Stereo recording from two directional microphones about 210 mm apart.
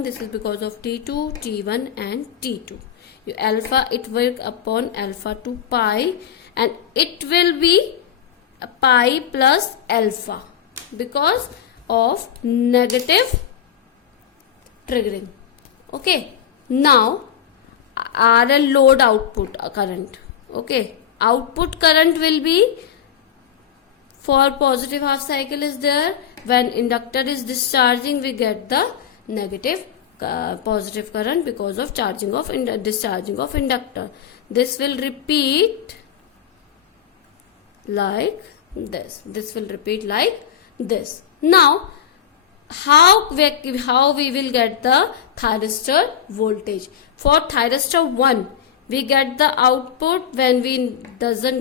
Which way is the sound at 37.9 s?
50° left (ahead or behind).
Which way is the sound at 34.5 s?
50° left (ahead or behind).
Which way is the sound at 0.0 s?
50° left (ahead or behind).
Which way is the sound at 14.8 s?
45° left (ahead or behind).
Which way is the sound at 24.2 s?
50° left (ahead or behind).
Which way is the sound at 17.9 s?
50° left (ahead or behind).